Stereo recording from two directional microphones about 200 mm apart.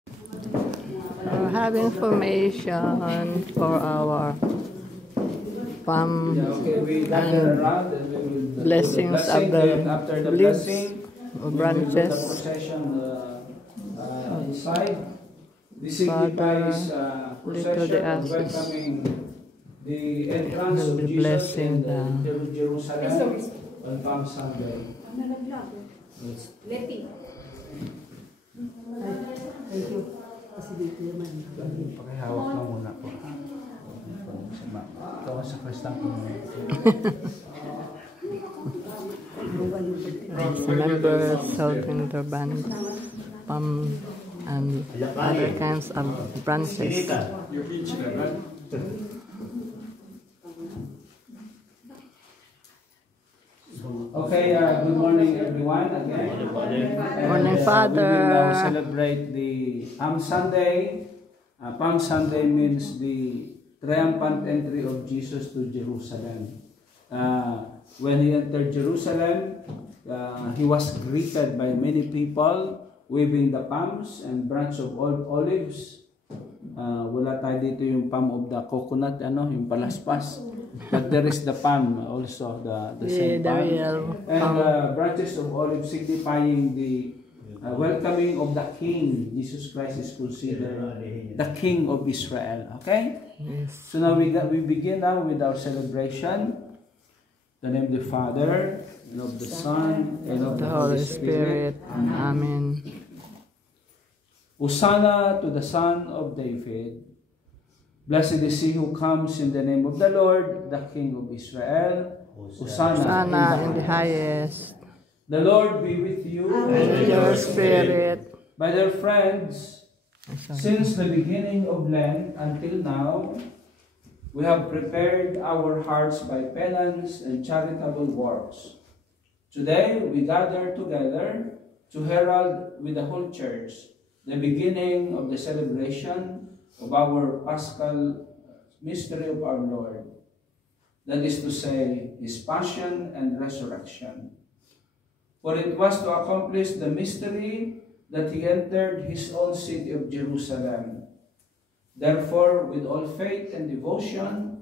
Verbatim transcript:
I have information for our farm and blessings of the leaves or branches. Father, little the ashes, will be blessing the Jerusalem on Palm Sunday. Letty. Thank you. Pakihawak na muna po. Ito sa Kristang members holding the band, palm, and other kinds of branches. Okay, uh, good morning everyone again. Good morning, morning uh, Father. We will uh, celebrate the Palm Sunday. Uh, Palm Sunday means the triumphant entry of Jesus to Jerusalem. Uh, when he entered Jerusalem, uh, he was greeted by many people waving the palms and branch of olives. Uh, wala tayo dito yung palm of the coconut, ano, yung palaspas. But there is the palm also, the, the same palm. And uh, branches of olive signifying the uh, welcoming of the King. Jesus Christ is considered the King of Israel. Okay? Yes. So now we, got, we begin now with our celebration. In the name of the Father, and of the Son, and of the Holy Spirit. Amen. Hosanna to the Son of David. Blessed is he who comes in the name of the Lord, the King of Israel. Hosanna, Hosanna in the highest. The Lord be with you. And with your spirit. My dear friends, since the beginning of Lent until now, we have prepared our hearts by penance and charitable works. Today, we gather together to herald with the whole Church the beginning of the celebration of our Paschal mystery of our Lord, that is to say, His Passion and Resurrection. For it was to accomplish the mystery that He entered His own city of Jerusalem. Therefore, with all faith and devotion,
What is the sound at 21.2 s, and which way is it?
Speech, 10° left (ahead or behind).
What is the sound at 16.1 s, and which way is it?
Speech, 10° left (ahead or behind).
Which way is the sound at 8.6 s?
10° left (ahead or behind).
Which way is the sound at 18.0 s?
5° left (ahead or behind).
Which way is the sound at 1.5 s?
5° right (ahead or behind).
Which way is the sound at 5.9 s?
15° left (ahead or behind).